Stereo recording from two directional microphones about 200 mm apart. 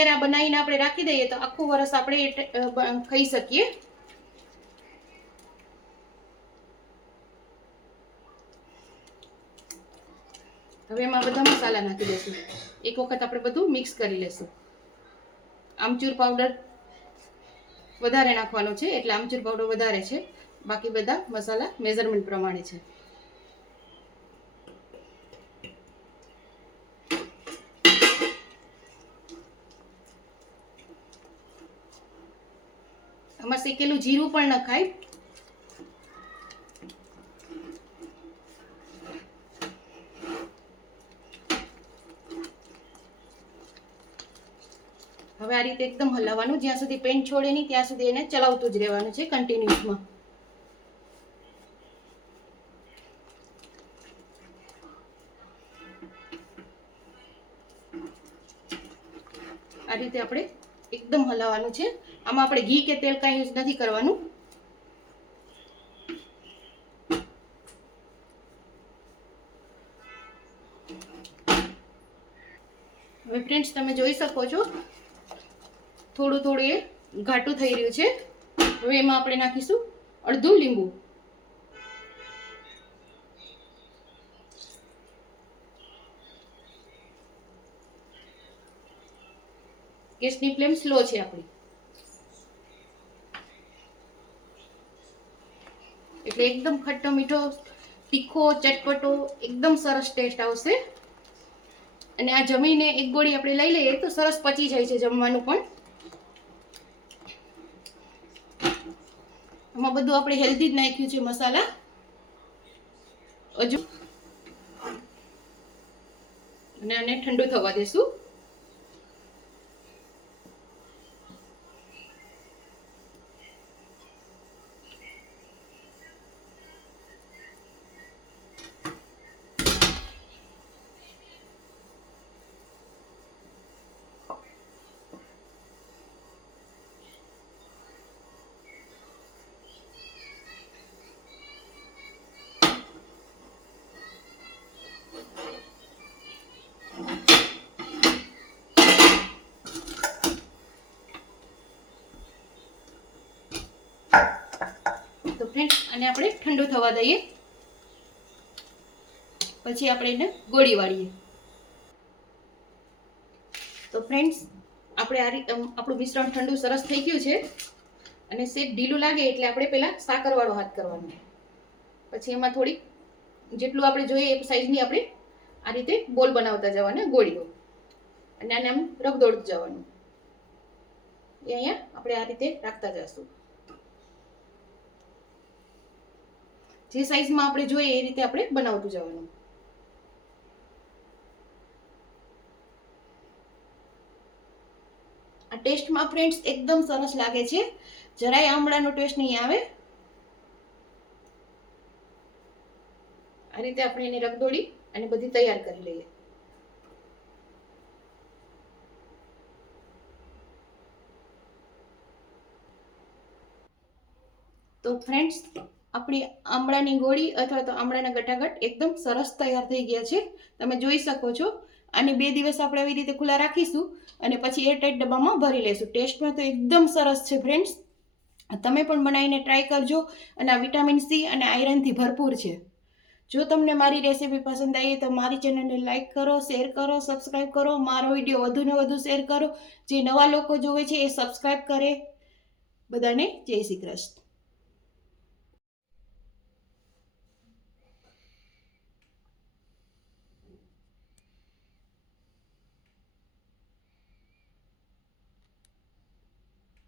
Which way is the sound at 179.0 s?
20° left (ahead or behind).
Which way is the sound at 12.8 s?
20° left (ahead or behind).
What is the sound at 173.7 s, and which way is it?
A woman's voice, 20° left (ahead or behind).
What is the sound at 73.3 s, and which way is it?
A woman's voice, 25° left (ahead or behind).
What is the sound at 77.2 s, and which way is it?
A woman's voice, centre (ahead or behind).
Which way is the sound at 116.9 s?
30° left (ahead or behind).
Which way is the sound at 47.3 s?
5° left (ahead or behind).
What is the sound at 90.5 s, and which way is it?
A woman's voice, 25° left (ahead or behind).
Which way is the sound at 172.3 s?
20° left (ahead or behind).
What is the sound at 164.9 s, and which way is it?
A woman's voice, 25° left (ahead or behind).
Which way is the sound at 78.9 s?
25° left (ahead or behind).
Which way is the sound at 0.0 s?
10° left (ahead or behind).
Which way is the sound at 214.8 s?
20° left (ahead or behind).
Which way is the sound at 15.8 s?
20° left (ahead or behind).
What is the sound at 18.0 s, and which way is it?
Speech, 20° left (ahead or behind).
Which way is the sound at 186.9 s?
30° left (ahead or behind).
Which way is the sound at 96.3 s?
15° left (ahead or behind).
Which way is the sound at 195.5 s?
20° left (ahead or behind).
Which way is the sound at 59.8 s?
15° left (ahead or behind).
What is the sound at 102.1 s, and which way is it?
A woman's voice, 20° left (ahead or behind).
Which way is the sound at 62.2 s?
15° left (ahead or behind).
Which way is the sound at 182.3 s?
20° left (ahead or behind).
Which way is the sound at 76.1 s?
15° left (ahead or behind).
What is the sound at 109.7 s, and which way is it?
A woman's voice, 20° left (ahead or behind).